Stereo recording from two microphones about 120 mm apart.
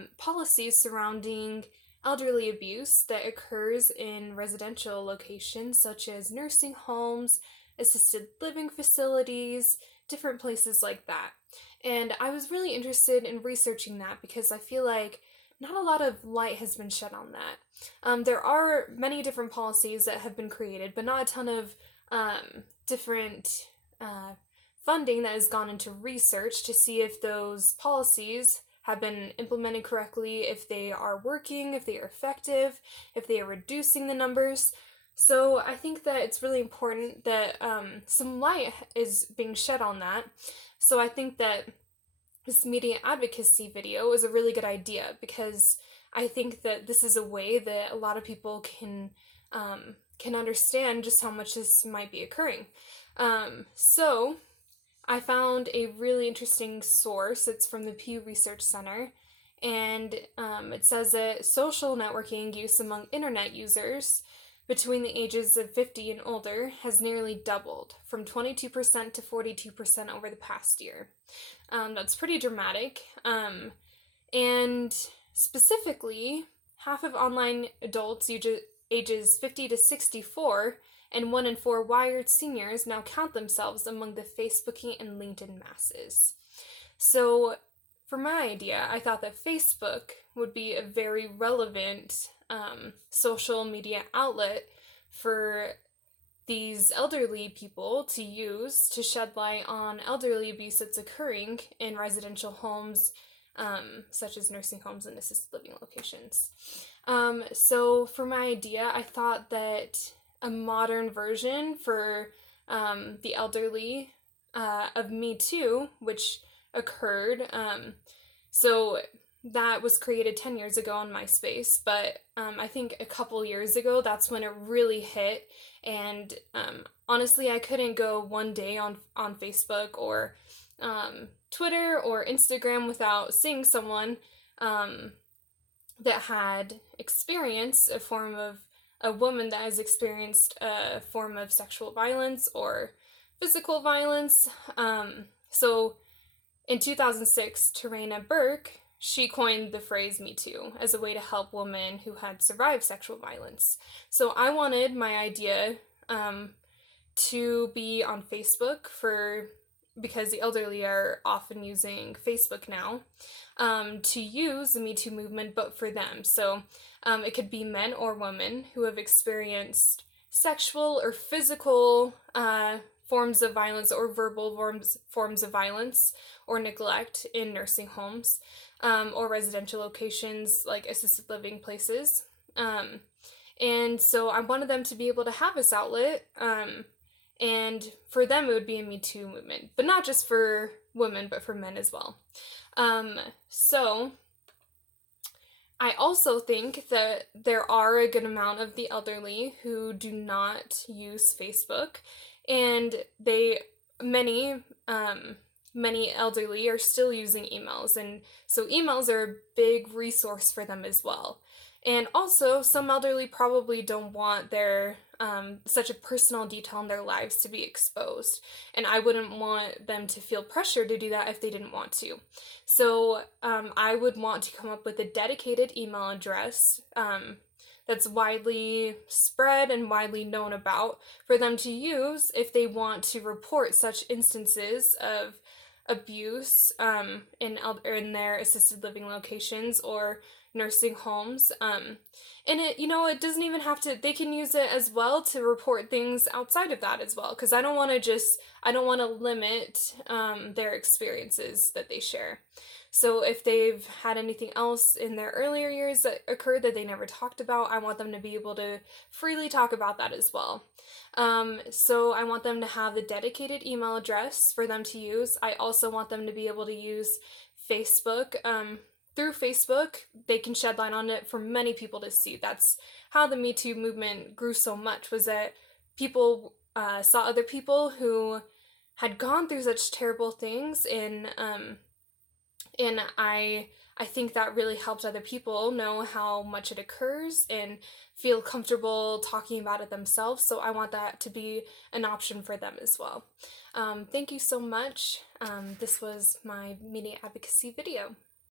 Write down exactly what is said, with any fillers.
policies surrounding elderly abuse that occurs in residential locations such as nursing homes, assisted living facilities, different places like that. And I was really interested in researching that because I feel like not a lot of light has been shed on that. Um, there are many different policies that have been created, but not a ton of um, different uh, funding that has gone into research to see if those policies have been implemented correctly, if they are working, if they are effective, if they are reducing the numbers. So I think that it's really important that um, some light is being shed on that. So I think that this media advocacy video is a really good idea because I think that this is a way that a lot of people can um, can understand just how much this might be occurring. Um, so I found a really interesting source. It's from the Pew Research Center, and um, it says that social networking use among internet users between the ages of fifty and older has nearly doubled, from twenty-two percent to forty-two percent over the past year. Um, that's pretty dramatic. Um, and specifically, half of online adults ages fifty to sixty-four and one in four Wired seniors now count themselves among the Facebooking and LinkedIn masses. So for my idea, I thought that Facebook would be a very relevant um, social media outlet for these elderly people to use to shed light on elderly abuse that's occurring in residential homes, um, such as nursing homes and assisted living locations. Um, so for my idea, I thought that a modern version for um, the elderly uh, of Me Too, which occurred. Um, so that was created ten years ago on MySpace, but um, I think a couple years ago, that's when it really hit. And um, honestly, I couldn't go one day on, on Facebook or um, Twitter or Instagram without seeing someone um, that had experienced a form of a woman that has experienced a form of sexual violence or physical violence. Um, so in two thousand six, Tarana Burke, she coined the phrase Me Too as a way to help women who had survived sexual violence. So I wanted my idea um, to be on Facebook for, because the elderly are often using Facebook now, um, to use the Me Too movement, but for them. So um, it could be men or women who have experienced sexual or physical uh, forms of violence or verbal forms forms of violence or neglect in nursing homes um, or residential locations like assisted living places. Um, and so I wanted them to be able to have this outlet, um, and for them it would be a Me Too movement, but not just for women, but for men as well. Um, so I also think that there are a good amount of the elderly who do not use Facebook, and they, many, um, many elderly are still using emails, and so emails are a big resource for them as well. And also, some elderly probably don't want their, um, such a personal detail in their lives to be exposed, and I wouldn't want them to feel pressure to do that if they didn't want to. So um, I would want to come up with a dedicated email address um, that's widely spread and widely known about for them to use if they want to report such instances of abuse um, in, el- in their assisted living locations or nursing homes. Um, and it, you know, it doesn't even have to, they can use it as well to report things outside of that as well. Cause I don't want to just, I don't want to limit, um, their experiences that they share. So if they've had anything else in their earlier years that occurred that they never talked about, I want them to be able to freely talk about that as well. Um, so I want them to have the dedicated email address for them to use. I also want them to be able to use Facebook, um, Through Facebook, they can shed light on it for many people to see. That's how the Me Too movement grew so much, was that people uh, saw other people who had gone through such terrible things, and um, and I I think that really helped other people know how much it occurs and feel comfortable talking about it themselves. So I want that to be an option for them as well. Um, thank you so much. Um, this was my media advocacy video.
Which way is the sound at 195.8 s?
45° left (ahead or behind).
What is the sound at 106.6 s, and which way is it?
Speech, 65° left (ahead or behind).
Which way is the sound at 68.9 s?
55° left (ahead or behind).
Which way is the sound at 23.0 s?
55° left (ahead or behind).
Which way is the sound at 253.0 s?
45° left (ahead or behind).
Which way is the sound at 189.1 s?
35° left (ahead or behind).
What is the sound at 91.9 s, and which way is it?
Speech, 45° left (ahead or behind).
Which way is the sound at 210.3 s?
35° left (ahead or behind).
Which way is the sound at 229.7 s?
45° left (ahead or behind).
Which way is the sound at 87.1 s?
50° left (ahead or behind).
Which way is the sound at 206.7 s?
45° left (ahead or behind).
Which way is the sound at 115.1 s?
50° left (ahead or behind).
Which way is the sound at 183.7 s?
45° left (ahead or behind).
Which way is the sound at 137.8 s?
45° left (ahead or behind).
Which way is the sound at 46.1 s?
55° left (ahead or behind).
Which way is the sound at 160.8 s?
40° left (ahead or behind).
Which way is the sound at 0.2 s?
55° left (ahead or behind).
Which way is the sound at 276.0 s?
40° left (ahead or behind).